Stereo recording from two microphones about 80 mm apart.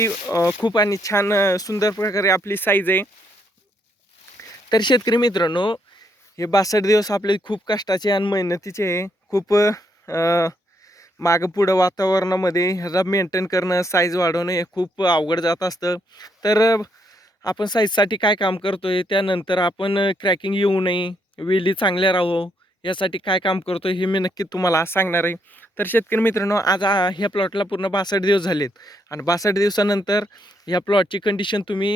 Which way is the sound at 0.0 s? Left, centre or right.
Left.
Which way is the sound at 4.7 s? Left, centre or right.
Left.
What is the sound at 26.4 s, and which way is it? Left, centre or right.
Speech, left.